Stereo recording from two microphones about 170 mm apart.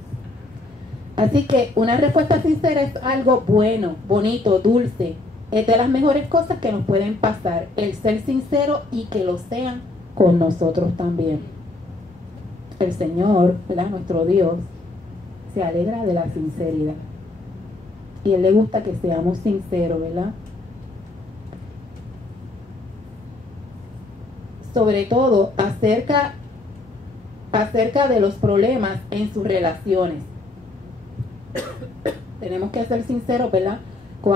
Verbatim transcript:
Así que una respuesta sincera es algo bueno, bonito, dulce. Es de las mejores cosas que nos pueden pasar, el ser sincero y que lo sean con nosotros también. El Señor, ¿verdad? Nuestro Dios, se alegra de la sinceridad. Y Él le gusta que seamos sinceros, ¿verdad? Sobre todo acerca, acerca de los problemas en sus relaciones. Tenemos que ser sinceros, ¿verdad?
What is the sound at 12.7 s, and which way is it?
A woman's voice, 25° right (ahead or behind).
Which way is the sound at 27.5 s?
30° right (ahead or behind).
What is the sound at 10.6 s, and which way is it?
Speech, 40° right (ahead or behind).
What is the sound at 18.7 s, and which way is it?
A woman's voice, 30° right (ahead or behind).